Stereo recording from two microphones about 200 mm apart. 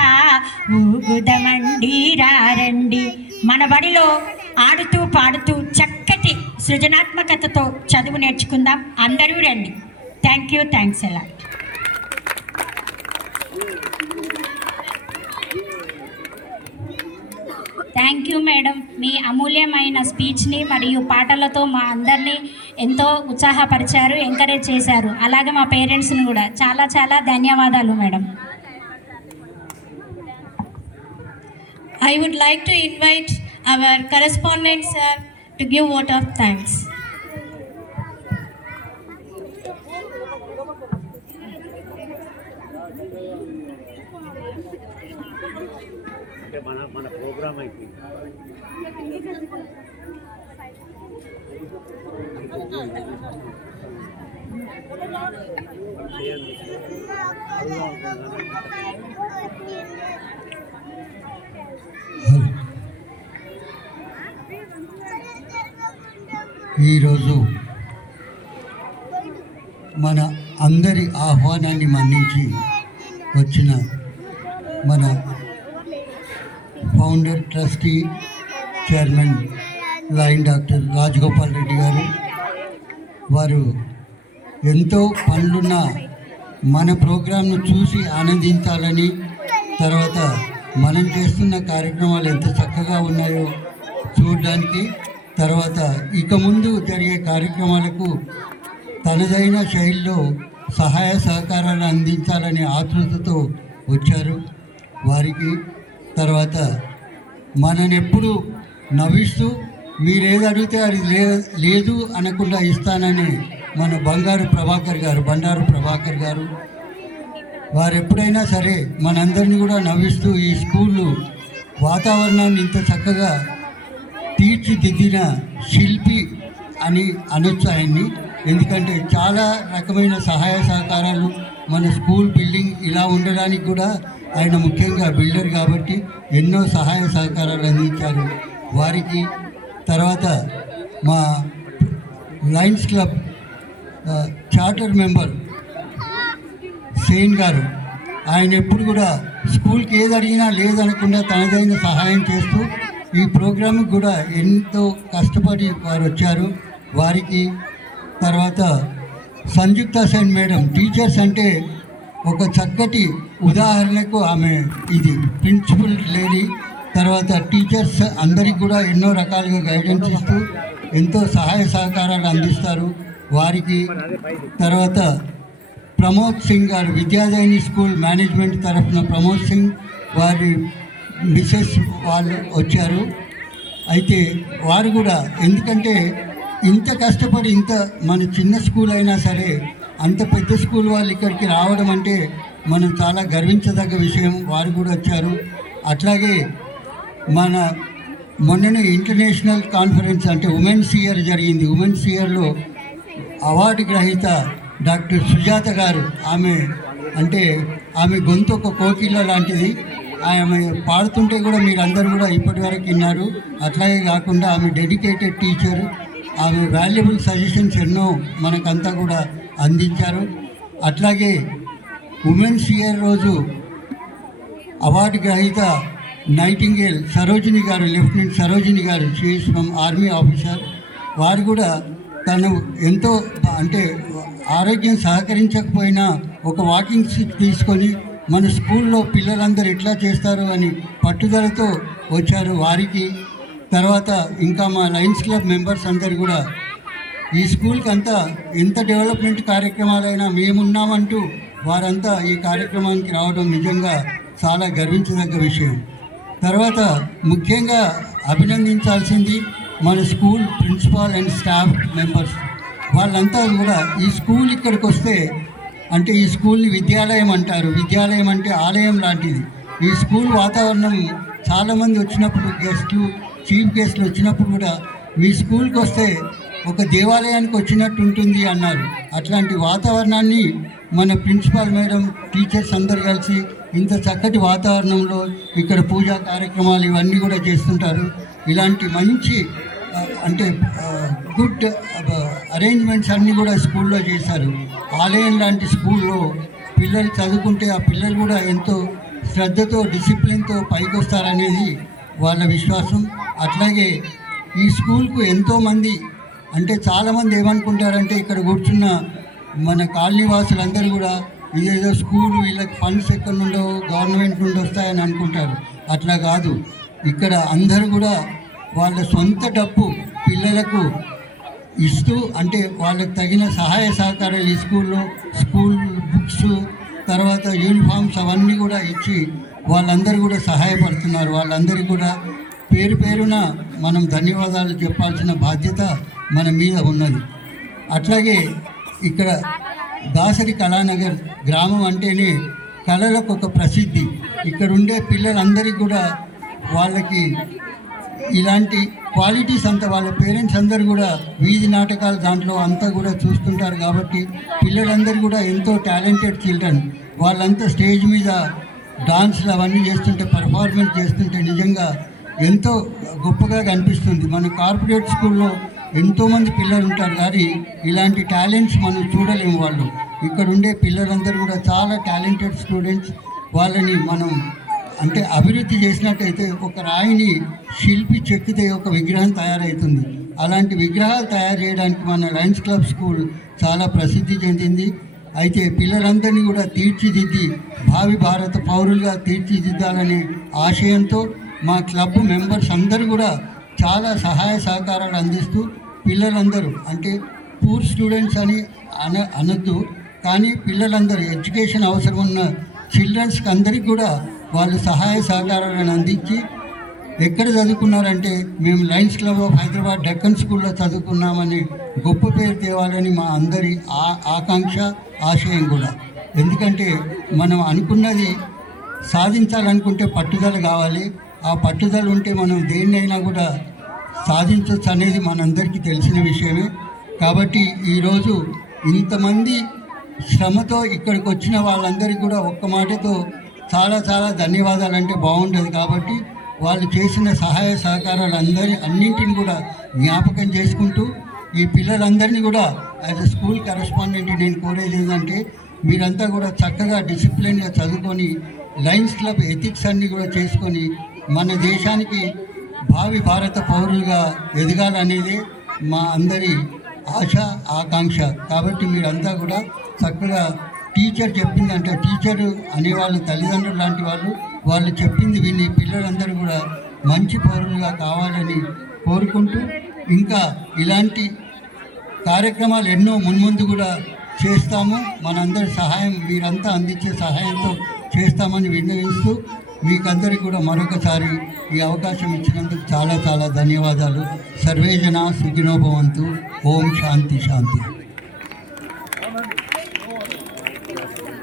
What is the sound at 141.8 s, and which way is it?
Run, 30° left (ahead or behind).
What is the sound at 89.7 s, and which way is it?
A man's voice, 30° left (ahead or behind).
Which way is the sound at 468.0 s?
30° left (ahead or behind).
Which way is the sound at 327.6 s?
30° left (ahead or behind).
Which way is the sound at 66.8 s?
30° left (ahead or behind).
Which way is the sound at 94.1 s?
30° left (ahead or behind).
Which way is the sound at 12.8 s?
30° left (ahead or behind).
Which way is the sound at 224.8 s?
30° left (ahead or behind).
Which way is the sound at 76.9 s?
30° left (ahead or behind).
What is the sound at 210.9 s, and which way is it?
A man's voice, 30° left (ahead or behind).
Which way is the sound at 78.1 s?
45° right (ahead or behind).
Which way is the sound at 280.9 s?
30° left (ahead or behind).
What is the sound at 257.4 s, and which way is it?
A man's voice, 30° left (ahead or behind).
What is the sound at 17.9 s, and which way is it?
A woman's voice, 30° left (ahead or behind).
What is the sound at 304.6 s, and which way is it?
A man's voice, 30° left (ahead or behind).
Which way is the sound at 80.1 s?
30° left (ahead or behind).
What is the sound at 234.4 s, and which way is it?
A man's voice, 30° left (ahead or behind).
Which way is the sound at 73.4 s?
30° left (ahead or behind).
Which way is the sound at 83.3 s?
30° left (ahead or behind).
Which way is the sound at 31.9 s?
30° left (ahead or behind).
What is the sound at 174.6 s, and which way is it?
A man's voice, 30° left (ahead or behind).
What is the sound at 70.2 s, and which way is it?
A man's voice, 30° left (ahead or behind).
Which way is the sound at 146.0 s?
15° right (ahead or behind).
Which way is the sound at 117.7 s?
30° left (ahead or behind).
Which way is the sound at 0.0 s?
30° left (ahead or behind).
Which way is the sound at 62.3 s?
30° left (ahead or behind).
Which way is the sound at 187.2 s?
30° left (ahead or behind).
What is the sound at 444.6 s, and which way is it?
Speech, 30° left (ahead or behind).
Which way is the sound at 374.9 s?
30° left (ahead or behind).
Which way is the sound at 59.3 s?
45° right (ahead or behind).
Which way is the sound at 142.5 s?
30° left (ahead or behind).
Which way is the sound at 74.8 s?
30° left (ahead or behind).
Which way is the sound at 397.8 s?
30° left (ahead or behind).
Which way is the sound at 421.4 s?
30° left (ahead or behind).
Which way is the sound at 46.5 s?
60° left (ahead or behind).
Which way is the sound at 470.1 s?
30° left (ahead or behind).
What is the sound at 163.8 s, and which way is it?
A man's voice, 30° left (ahead or behind).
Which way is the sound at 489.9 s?
30° right (ahead or behind).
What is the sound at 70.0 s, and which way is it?
Speech, 30° left (ahead or behind).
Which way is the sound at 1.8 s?
30° left (ahead or behind).